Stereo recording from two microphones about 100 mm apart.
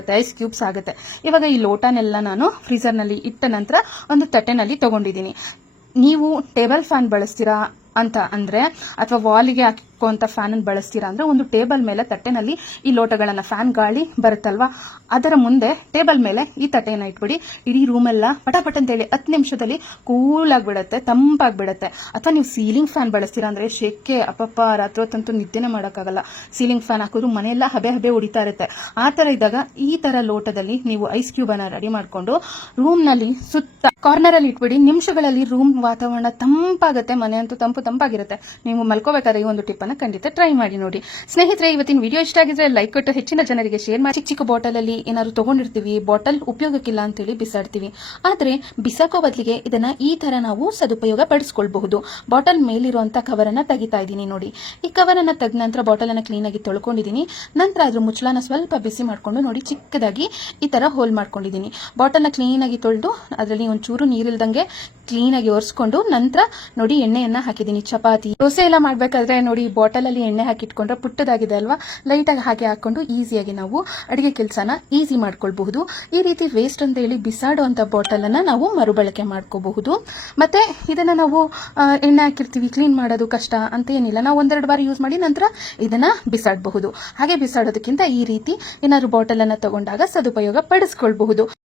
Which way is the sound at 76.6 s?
45° left (ahead or behind).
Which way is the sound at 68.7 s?
45° left (ahead or behind).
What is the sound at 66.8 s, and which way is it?
Speech, 50° left (ahead or behind).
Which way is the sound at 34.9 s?
25° left (ahead or behind).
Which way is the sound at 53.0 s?
55° left (ahead or behind).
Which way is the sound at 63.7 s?
45° left (ahead or behind).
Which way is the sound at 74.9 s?
45° left (ahead or behind).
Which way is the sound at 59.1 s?
25° left (ahead or behind).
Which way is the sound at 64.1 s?
55° left (ahead or behind).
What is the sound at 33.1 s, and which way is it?
A woman's voice, 35° left (ahead or behind).